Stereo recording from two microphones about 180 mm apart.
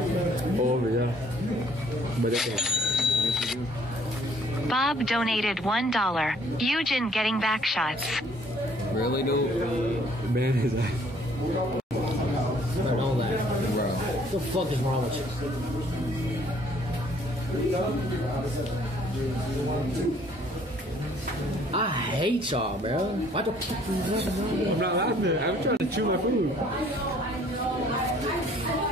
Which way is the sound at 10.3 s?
55° right (ahead or behind).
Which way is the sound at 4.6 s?
Centre (ahead or behind).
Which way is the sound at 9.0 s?
55° left (ahead or behind).